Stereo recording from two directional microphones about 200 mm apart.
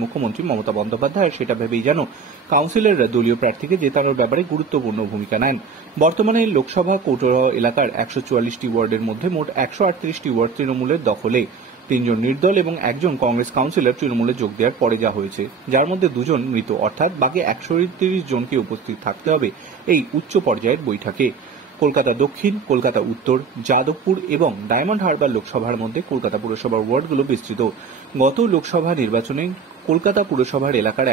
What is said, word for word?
মুখ্যমন্ত্রী মমতা বন্দ্যোপাধ্যায় সেটা ভেবেই যেন কাউন্সিলররা দলীয় প্রার্থীকে জেতানোর ব্যাপারে গুরুত্বপূর্ণ ভূমিকা নেন। বর্তমানে লোকসভা কৌটোয়া এলাকার একশো চুয়াল্লিশটি ওয়ার্ডের মধ্যে মোট একশো আটত্রিশটি ওয়ার্ড তৃণমূলের দখলে। তিনজন নির্দল এবং একজন কংগ্রেস কাউন্সিলর তৃণমূলে যোগ দেওয়ার পরে যা হয়েছে, যার মধ্যে দুজন মৃত, অর্থাৎ বাকি একশো তিরিশ জনকে উপস্থিত থাকতে হবে এই উচ্চ পর্যায়ের বৈঠকে। কলকাতা দক্ষিণ, কলকাতা উত্তর, যাদবপুর এবং ডায়মন্ড হারবার লোকসভার মধ্যে কলকাতা পুরসভার ওয়ার্ডগুলো বিস্তৃত। গত লোকসভা নির্বাচনে কলকাতা পুরসভার এলাকার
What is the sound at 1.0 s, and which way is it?
A man's voice, 40° right (ahead or behind).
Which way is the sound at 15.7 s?
40° right (ahead or behind).